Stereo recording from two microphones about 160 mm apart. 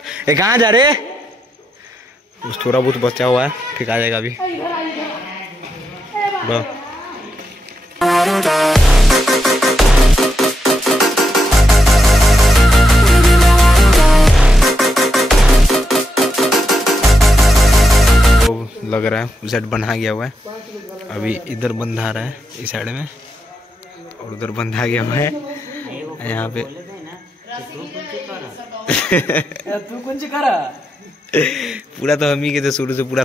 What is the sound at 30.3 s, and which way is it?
A man's voice, centre (ahead or behind).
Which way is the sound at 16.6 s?
Centre (ahead or behind).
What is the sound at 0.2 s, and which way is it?
Speech, 20° right (ahead or behind).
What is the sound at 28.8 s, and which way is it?
Speech, 10° left (ahead or behind).